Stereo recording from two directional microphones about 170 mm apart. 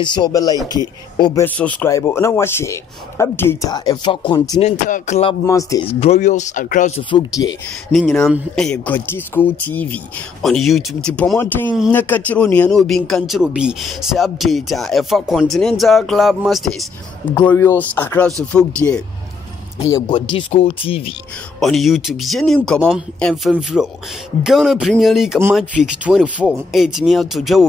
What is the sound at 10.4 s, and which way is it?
Speech, centre (ahead or behind).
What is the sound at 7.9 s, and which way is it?
Speech, centre (ahead or behind).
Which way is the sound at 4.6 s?
45° left (ahead or behind).